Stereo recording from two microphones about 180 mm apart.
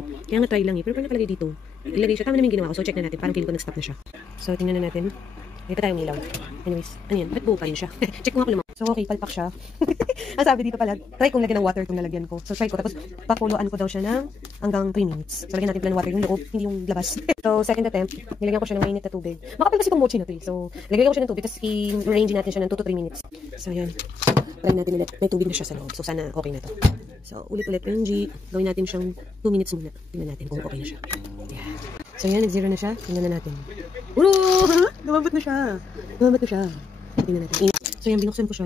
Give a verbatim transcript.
Kaya nga try lang eh. Pero paano nakalagay dito? Ilagay siya. Tama naman yung ginawa ko. So check na natin. Parang feeling ko nag-stop na siya. So tingnan na natin. May pa tayong ilaw. Anyways, ano yan? Ba't buo pa rin siya? Check ko nga kung lumang. So okay, palpak siya. Ang sabi dito pala, try kong lagyan ng water itong lalagyan ko. So try ko. Tapos pakuluan ko daw siya ng hanggang three minutes. So lagyan natin pala ng water yung loob, hindi yung labas. So second attempt, nilagyan ko siya ng mainit na tubig. Makapal kasi itong mochi na ito eh. So lagyan ko siya ng tubig, tapos i-range natin siya ng two to three minutes. So yun. Try natin ulit. May tubig na siya sa loob. So sana okay na to. So ulit-ulit range. Gawin natin siyang two minutes muna. Tingnan natin kung okay na siya. Yeah. So yan, nag-zero na siya. Tingnan na natin. Oh! Lumabot na siya. Lumabot na siya. Tingnan natin. So yan, binuksan ko siya.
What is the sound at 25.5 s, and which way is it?
A woman's voice, 5° right (ahead or behind).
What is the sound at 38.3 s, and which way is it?
Speech, 5° right (ahead or behind).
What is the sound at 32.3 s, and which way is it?
Speech, 15° right (ahead or behind).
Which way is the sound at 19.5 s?
Centre (ahead or behind).